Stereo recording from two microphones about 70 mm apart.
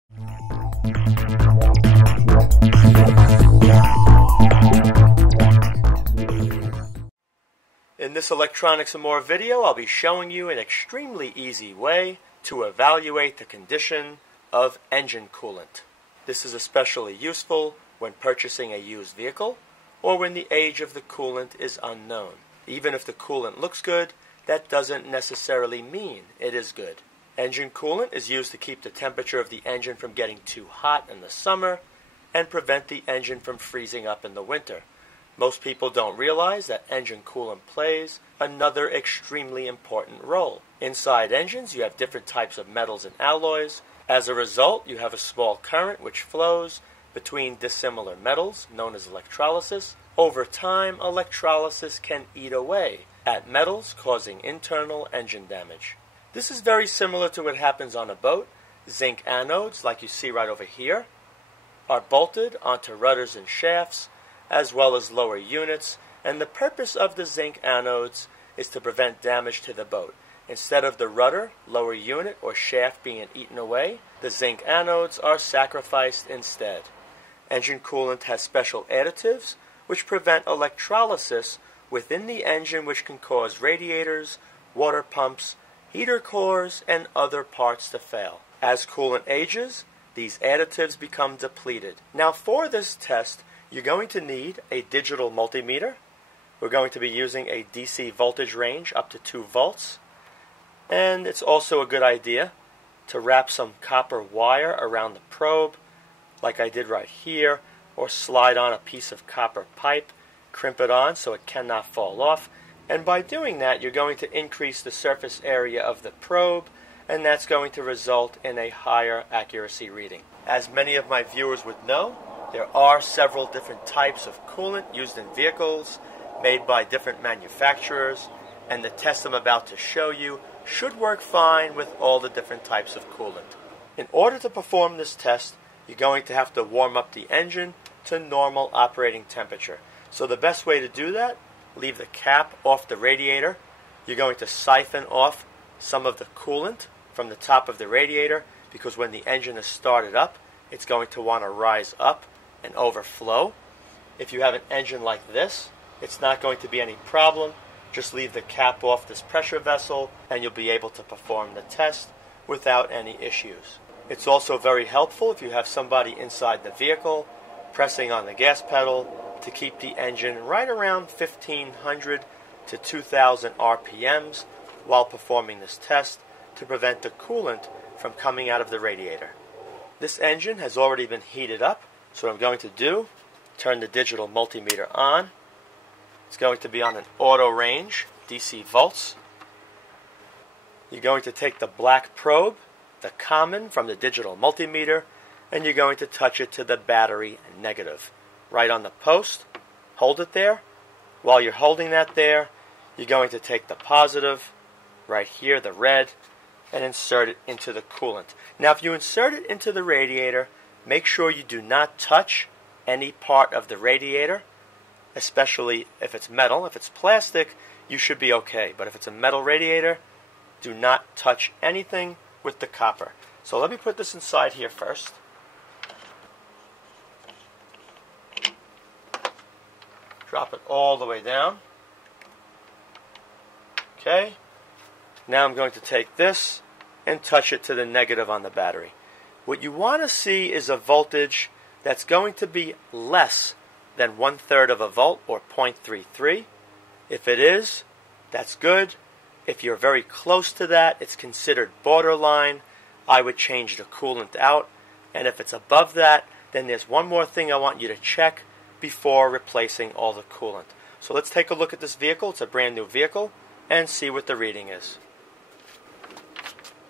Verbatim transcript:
In this Electronics and More video, I'll be showing you an extremely easy way to evaluate the condition of engine coolant. This is especially useful when purchasing a used vehicle or when the age of the coolant is unknown. Even if the coolant looks good, that doesn't necessarily mean it is good. Engine coolant is used to keep the temperature of the engine from getting too hot in the summer and prevent the engine from freezing up in the winter. Most people don't realize that engine coolant plays another extremely important role. Inside engines, you have different types of metals and alloys. As a result, you have a small current which flows between dissimilar metals, known as electrolysis. Over time, electrolysis can eat away at metals, causing internal engine damage. This is very similar to what happens on a boat. Zinc anodes, like you see right over here, are bolted onto rudders and shafts, as well as lower units, and the purpose of the zinc anodes is to prevent damage to the boat. Instead of the rudder, lower unit, or shaft being eaten away, the zinc anodes are sacrificed instead. Engine coolant has special additives which prevent electrolysis within the engine, which can cause radiators, water pumps, heater cores, and other parts to fail. As coolant ages, these additives become depleted. Now for this test, you're going to need a digital multimeter. We're going to be using a D C voltage range up to two volts. And it's also a good idea to wrap some copper wire around the probe, like I did right here, or slide on a piece of copper pipe, crimp it on so it cannot fall off. And by doing that, you're going to increase the surface area of the probe, and that's going to result in a higher accuracy reading. As many of my viewers would know, there are several different types of coolant used in vehicles, made by different manufacturers, and the test I'm about to show you should work fine with all the different types of coolant. In order to perform this test, you're going to have to warm up the engine to normal operating temperature. So the best way to do that, leave the cap off the radiator. You're going to siphon off some of the coolant from the top of the radiator, because when the engine is started up, it's going to want to rise up and overflow. If you have an engine like this, it's not going to be any problem. Just leave the cap off this pressure vessel and you'll be able to perform the test without any issues. It's also very helpful if you have somebody inside the vehicle pressing on the gas pedal to keep the engine right around fifteen hundred to two thousand R P Ms while performing this test to prevent the coolant from coming out of the radiator. This engine has already been heated up. So what I'm going to do, turn the digital multimeter on. It's going to be on an auto range, D C volts. You're going to take the black probe, the common from the digital multimeter, and you're going to touch it to the battery negative. Right on the post, hold it there. While you're holding that there, you're going to take the positive, right here, the red, and insert it into the coolant. Now if you insert it into the radiator, make sure you do not touch any part of the radiator, especially if it's metal. If it's plastic, you should be okay. But if it's a metal radiator, do not touch anything with the copper. So let me put this inside here first. Drop it all the way down. Okay. Now I'm going to take this and touch it to the negative on the battery. What you want to see is a voltage that's going to be less than one third of a volt, or zero point three three. If it is, that's good. If you're very close to that, it's considered borderline. I would change the coolant out. And if it's above that, then there's one more thing I want you to check before replacing all the coolant. So let's take a look at this vehicle. It's a brand new vehicle, and see what the reading is.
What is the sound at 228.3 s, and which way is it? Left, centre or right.
Tick-tock, centre.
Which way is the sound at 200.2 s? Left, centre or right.
Left.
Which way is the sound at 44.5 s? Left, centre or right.
Left.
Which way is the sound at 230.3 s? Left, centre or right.
Left.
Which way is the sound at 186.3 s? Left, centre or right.
Left.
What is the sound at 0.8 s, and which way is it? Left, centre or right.
Music, centre.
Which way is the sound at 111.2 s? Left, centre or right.
Left.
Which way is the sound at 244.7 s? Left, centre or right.
Left.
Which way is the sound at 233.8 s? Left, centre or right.
Centre.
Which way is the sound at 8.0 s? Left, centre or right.
Left.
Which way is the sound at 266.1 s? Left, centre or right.
Centre.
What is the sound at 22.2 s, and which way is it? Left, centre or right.
Speech, left.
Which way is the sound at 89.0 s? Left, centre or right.
Left.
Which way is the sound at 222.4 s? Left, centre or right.
Left.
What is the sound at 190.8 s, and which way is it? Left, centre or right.
Speech, left.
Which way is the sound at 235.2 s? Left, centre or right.
Left.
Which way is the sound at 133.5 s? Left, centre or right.
Left.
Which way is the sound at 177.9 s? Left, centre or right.
Left.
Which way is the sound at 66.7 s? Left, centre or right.
Left.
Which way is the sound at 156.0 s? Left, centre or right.
Left.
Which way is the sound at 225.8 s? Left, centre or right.
Centre.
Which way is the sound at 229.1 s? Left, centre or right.
Centre.